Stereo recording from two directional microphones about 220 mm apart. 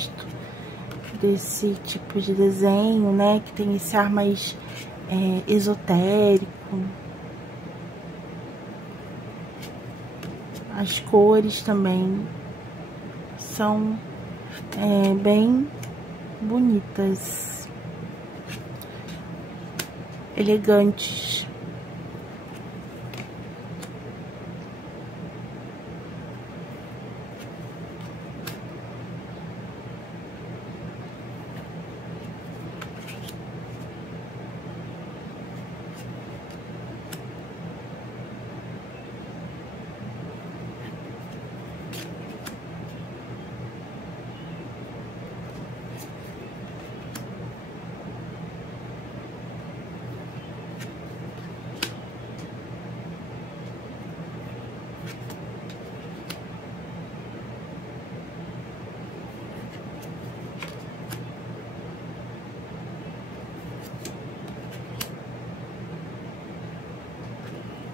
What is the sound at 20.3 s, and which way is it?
A woman's voice, 5° right (ahead or behind).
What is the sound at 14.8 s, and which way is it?
A woman's voice, 15° right (ahead or behind).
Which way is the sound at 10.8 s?
15° right (ahead or behind).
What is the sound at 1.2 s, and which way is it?
A woman's voice, 10° right (ahead or behind).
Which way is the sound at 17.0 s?
10° right (ahead or behind).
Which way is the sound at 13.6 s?
5° right (ahead or behind).